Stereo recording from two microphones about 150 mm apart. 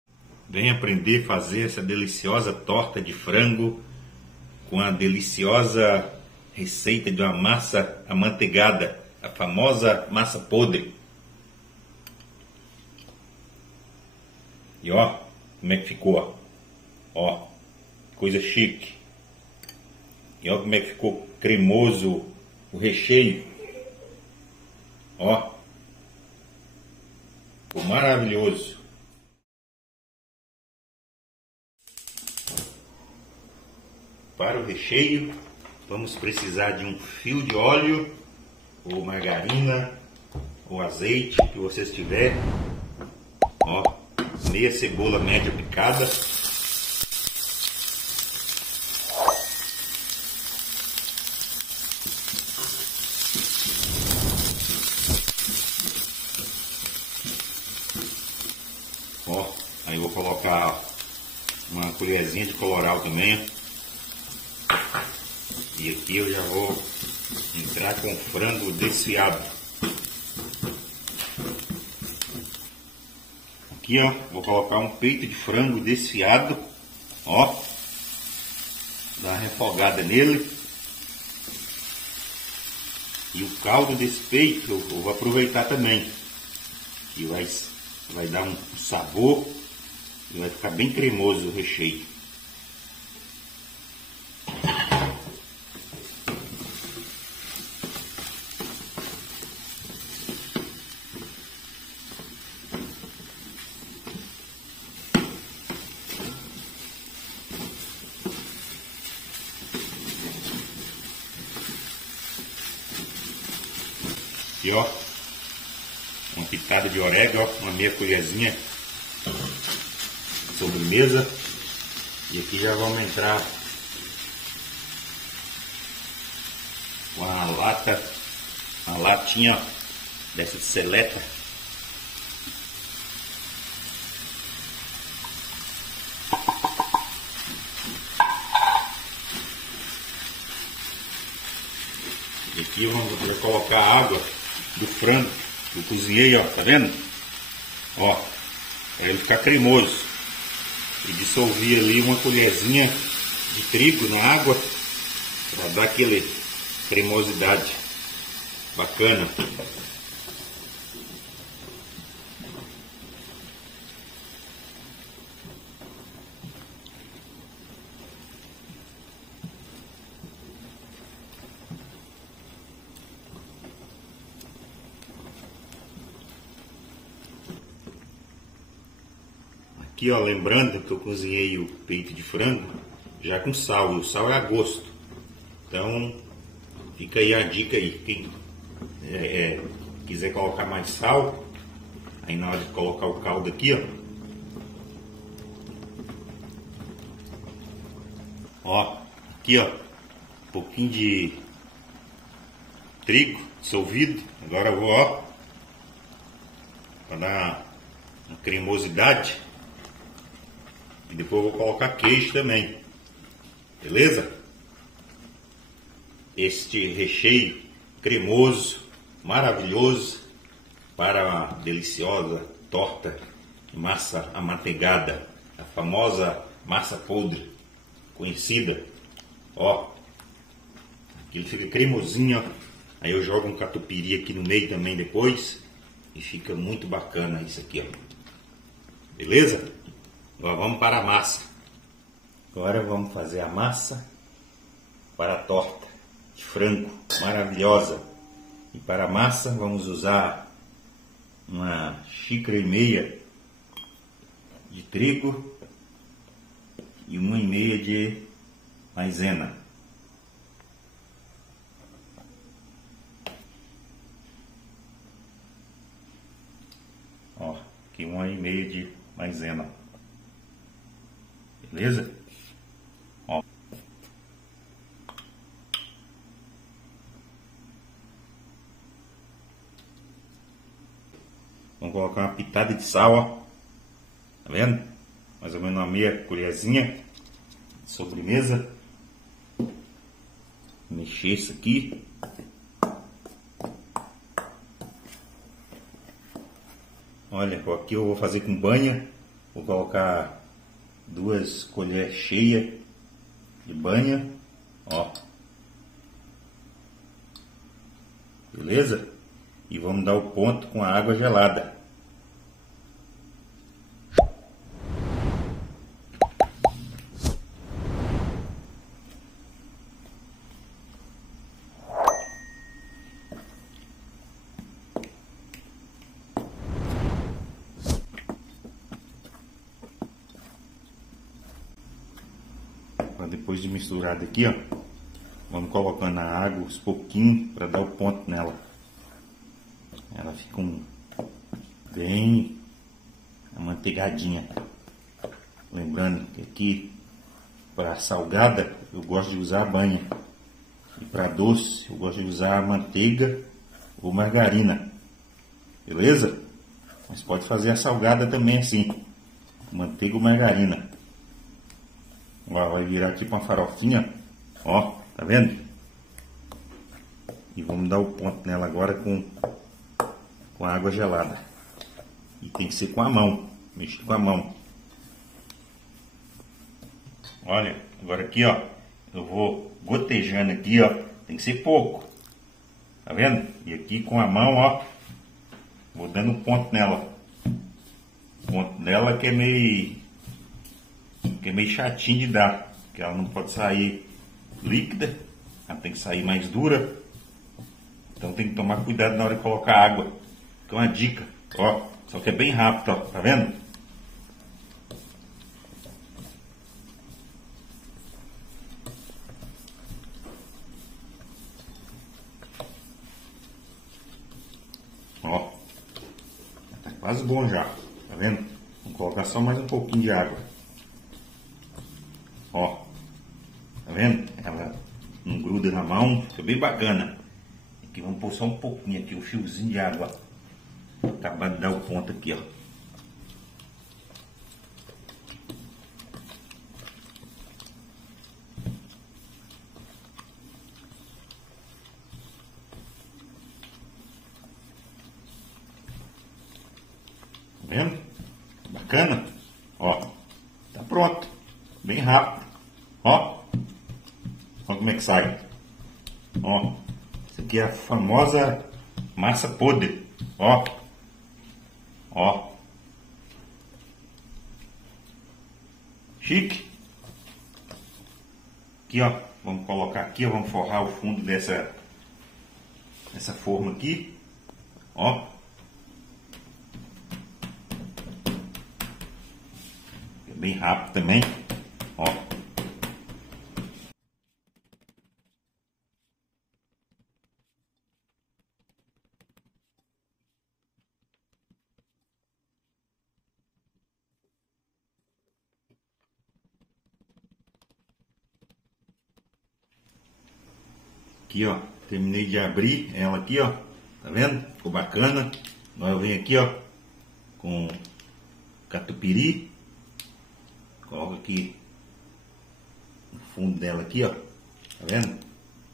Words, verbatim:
Vem aprender a fazer essa deliciosa torta de frango com a deliciosa receita de uma massa amanteigada, a famosa massa podre. E ó, como é que ficou, ó, ó, coisa chique. E ó como é que ficou cremoso o recheio, ó, ficou maravilhoso. Para o recheio, vamos precisar de um fio de óleo, ou margarina, ou azeite, que vocês tiverem. Ó, meia cebola média picada. Ó, aí eu vou colocar uma colherzinha de colorau também. E aqui eu já vou entrar com o frango desfiado. Aqui ó, vou colocar um peito de frango desfiado, ó, dar uma refogada nele. E o caldo desse peito eu vou aproveitar também, que vai, vai dar um sabor e vai ficar bem cremoso o recheio. Aqui ó, uma pitada de orégano, ó, uma meia colherzinha de sobremesa. E aqui já vamos entrar com a lata, uma latinha ó, dessa de seleta. E aqui vamos colocar água do frango que eu cozinhei, ó, tá vendo? Ó, para ele ficar cremoso. E dissolvi ali uma colherzinha de trigo na água para dar aquele cremosidade bacana. Aqui ó, lembrando que eu cozinhei o peito de frango já com sal, e o sal é a gosto. Então fica aí a dica aí, quem é, é, quiser colocar mais sal, aí na hora de colocar o caldo aqui ó, ó, aqui ó, um pouquinho de trigo dissolvido, agora eu vou ó, para dar uma cremosidade. E depois eu vou colocar queijo também, beleza? Este recheio cremoso, maravilhoso, para uma deliciosa torta de massa amanteigada, a famosa massa podre, conhecida. Ó, aqui ele fica cremosinho, ó. Aí eu jogo um catupiry aqui no meio também depois, e fica muito bacana isso aqui, ó. Beleza? Agora vamos para a massa. Agora vamos fazer a massa para a torta de frango maravilhosa. E para a massa vamos usar uma xícara e meia de trigo e uma e meia de maisena. Ó, aqui uma e meia de maisena. Beleza? Ó. Vamos colocar uma pitada de sal, ó. Tá vendo? Mais ou menos uma meia colherzinha de sobremesa. Mexer isso aqui. Olha, aqui eu vou fazer com banha. Vou colocar duas colheres cheias de banha. Ó. Beleza? E vamos dar o ponto com a água gelada. Depois de misturado aqui, ó, vamos colocando a água aos pouquinhos para dar o ponto nela. Ela fica um, bem amanteigadinha. Lembrando que aqui para salgada eu gosto de usar a banha e para doce eu gosto de usar a manteiga ou margarina. Beleza? Mas pode fazer a salgada também assim, manteiga ou margarina. Ó, vai virar tipo uma farofinha, ó, tá vendo? E vamos dar o ponto nela agora com, com a água gelada. E tem que ser com a mão, mexer com a mão. Olha, agora aqui, ó, eu vou gotejando aqui, ó, tem que ser pouco, tá vendo? E aqui com a mão, ó, vou dando um ponto nela. O ponto nela que é meio... que é meio chatinho de dar, porque ela não pode sair líquida, ela tem que sair mais dura, então tem que tomar cuidado na hora de colocar água. Então uma dica, ó, só que é bem rápido, ó, tá vendo? Ó, tá quase bom já, tá vendo? Vou colocar só mais um pouquinho de água. Ó, tá vendo? Ela não gruda na mão, fica bem bacana. Aqui vamos pôr só um pouquinho aqui, um fiozinho de água. Acabar de dar o ponto aqui, ó. Tá vendo? Bacana? Ó, tá pronto. Bem rápido. Ó. Olha como é que sai. Ó. Isso aqui é a famosa massa podre. Ó. Ó. Chique. Aqui, ó. Vamos colocar aqui, ó. Vamos forrar o fundo dessa, dessa forma aqui. Ó. É bem rápido também. Ó. Aqui, ó, terminei de abrir ela aqui, ó, tá vendo? Ficou bacana. Agora eu venho aqui, ó, com catupiry, coloco aqui no fundo dela aqui, ó, tá vendo?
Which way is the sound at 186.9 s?
50° left (ahead or behind).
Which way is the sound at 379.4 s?
5° left (ahead or behind).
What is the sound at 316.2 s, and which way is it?
Plop, centre (ahead or behind).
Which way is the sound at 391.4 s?
15° right (ahead or behind).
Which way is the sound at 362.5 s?
30° right (ahead or behind).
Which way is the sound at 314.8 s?
Centre (ahead or behind).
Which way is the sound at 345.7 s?
30° right (ahead or behind).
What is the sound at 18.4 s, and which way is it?
Speech, 15° right (ahead or behind).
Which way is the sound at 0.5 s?
40° left (ahead or behind).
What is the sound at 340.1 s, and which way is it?
Speech, 30° right (ahead or behind).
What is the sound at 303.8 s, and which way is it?
A man's voice, 30° right (ahead or behind).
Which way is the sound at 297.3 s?
45° right (ahead or behind).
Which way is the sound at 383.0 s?
10° right (ahead or behind).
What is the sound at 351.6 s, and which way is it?
Speech, 30° right (ahead or behind).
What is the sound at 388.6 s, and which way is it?
Speech, 10° right (ahead or behind).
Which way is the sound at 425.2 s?
15° right (ahead or behind).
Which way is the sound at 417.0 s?
30° right (ahead or behind).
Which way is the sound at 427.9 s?
15° left (ahead or behind).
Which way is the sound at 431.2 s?
5° right (ahead or behind).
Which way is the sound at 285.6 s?
45° right (ahead or behind).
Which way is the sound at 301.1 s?
35° right (ahead or behind).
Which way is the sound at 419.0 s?
25° right (ahead or behind).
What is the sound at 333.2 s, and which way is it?
Speech, 25° right (ahead or behind).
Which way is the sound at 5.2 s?
10° left (ahead or behind).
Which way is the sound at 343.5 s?
30° right (ahead or behind).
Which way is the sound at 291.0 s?
40° right (ahead or behind).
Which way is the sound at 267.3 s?
10° right (ahead or behind).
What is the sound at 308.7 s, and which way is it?
Speech, 35° right (ahead or behind).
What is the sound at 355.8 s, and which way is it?
Speech, 30° right (ahead or behind).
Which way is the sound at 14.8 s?
50° left (ahead or behind).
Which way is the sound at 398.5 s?
10° right (ahead or behind).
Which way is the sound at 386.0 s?
15° right (ahead or behind).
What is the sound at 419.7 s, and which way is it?
Speech, 25° right (ahead or behind).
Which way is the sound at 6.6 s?
45° left (ahead or behind).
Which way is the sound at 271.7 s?
15° right (ahead or behind).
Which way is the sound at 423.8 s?
20° right (ahead or behind).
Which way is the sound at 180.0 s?
50° left (ahead or behind).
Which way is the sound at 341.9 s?
30° right (ahead or behind).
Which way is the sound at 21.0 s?
45° left (ahead or behind).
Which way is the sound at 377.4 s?
10° right (ahead or behind).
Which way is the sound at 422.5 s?
20° right (ahead or behind).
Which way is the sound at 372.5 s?
25° right (ahead or behind).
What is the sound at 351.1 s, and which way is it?
Speech, 30° right (ahead or behind).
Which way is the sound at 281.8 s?
50° right (ahead or behind).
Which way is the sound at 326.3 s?
Centre (ahead or behind).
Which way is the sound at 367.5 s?
25° right (ahead or behind).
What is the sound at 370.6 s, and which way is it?
Speech, 25° right (ahead or behind).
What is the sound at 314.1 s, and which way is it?
Plop, centre (ahead or behind).